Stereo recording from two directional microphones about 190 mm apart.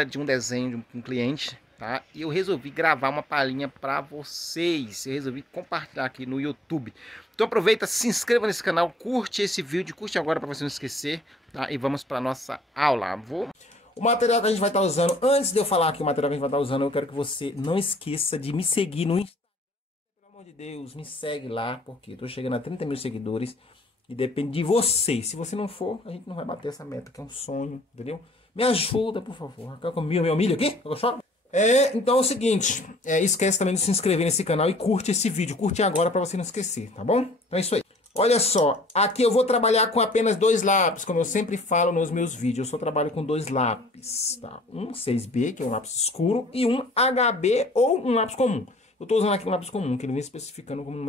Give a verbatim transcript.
de um desenho de um cliente, tá? E eu resolvi gravar uma palhinha para vocês. Eu resolvi compartilhar aqui no YouTube. Então aproveita, se inscreva nesse canal, curte esse vídeo, curte agora para você não esquecer, tá? E vamos para nossa aula. Vou... O material que a gente vai estar usando, antes de eu falar aqui o material que a gente vai estar usando, eu quero que você não esqueça de me seguir no Instagram. Pelo amor de Deus, me segue lá, porque eu tô chegando a trinta mil seguidores e depende de você. Se você não for, a gente não vai bater essa meta, que é um sonho, entendeu? Me ajuda, por favor. Comigo, meu milho aqui? Eu choro. É, então é o seguinte, é, esquece também de se inscrever nesse canal e curte esse vídeo. Curte agora para você não esquecer, tá bom? Então é isso aí. Olha só, aqui eu vou trabalhar com apenas dois lápis, como eu sempre falo nos meus vídeos. Eu só trabalho com dois lápis, tá? Um seis B, que é um lápis escuro, e um H B ou um lápis comum. Eu tô usando aqui um lápis comum, que ele vem especificando como número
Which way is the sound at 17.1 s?
25° left (ahead or behind).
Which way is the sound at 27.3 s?
35° left (ahead or behind).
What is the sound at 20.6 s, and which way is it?
Speech, 35° left (ahead or behind).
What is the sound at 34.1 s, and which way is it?
Speech, 35° left (ahead or behind).